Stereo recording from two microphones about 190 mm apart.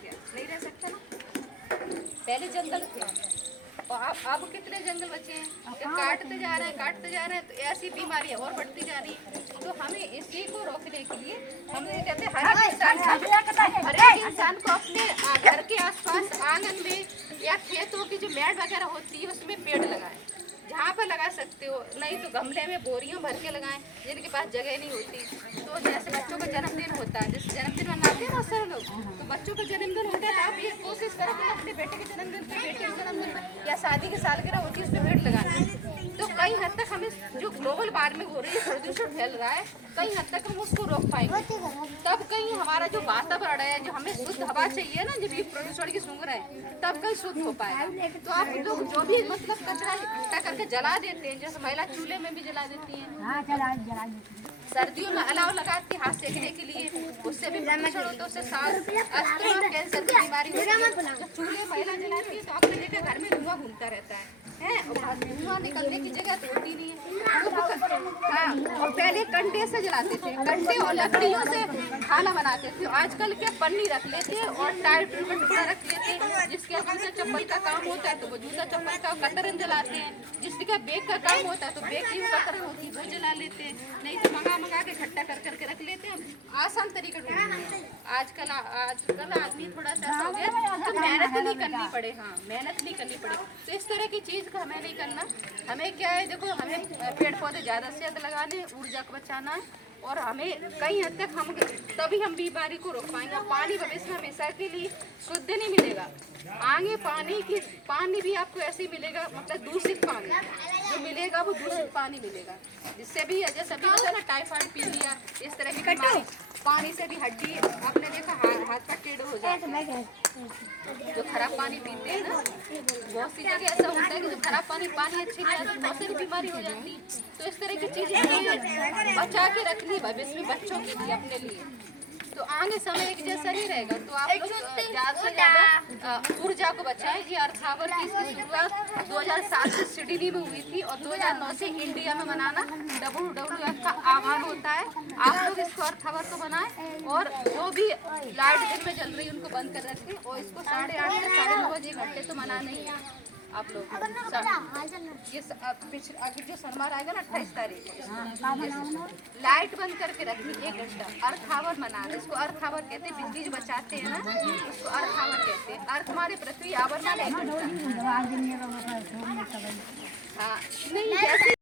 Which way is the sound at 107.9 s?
5° right (ahead or behind).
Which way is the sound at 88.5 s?
10° right (ahead or behind).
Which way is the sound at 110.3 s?
60° left (ahead or behind).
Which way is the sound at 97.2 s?
5° right (ahead or behind).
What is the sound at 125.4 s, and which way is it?
A child's voice, 65° left (ahead or behind).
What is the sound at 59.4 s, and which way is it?
Speech, 70° left (ahead or behind).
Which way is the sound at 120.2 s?
60° left (ahead or behind).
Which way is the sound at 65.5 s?
25° left (ahead or behind).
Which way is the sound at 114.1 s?
15° right (ahead or behind).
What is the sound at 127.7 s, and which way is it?
Speech, 65° left (ahead or behind).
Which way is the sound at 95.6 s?
5° right (ahead or behind).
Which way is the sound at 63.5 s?
30° left (ahead or behind).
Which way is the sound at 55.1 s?
5° right (ahead or behind).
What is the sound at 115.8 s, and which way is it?
Speech, 45° left (ahead or behind).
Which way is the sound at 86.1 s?
20° left (ahead or behind).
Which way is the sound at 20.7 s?
10° right (ahead or behind).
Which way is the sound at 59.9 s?
55° left (ahead or behind).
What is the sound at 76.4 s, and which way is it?
Speech, 60° left (ahead or behind).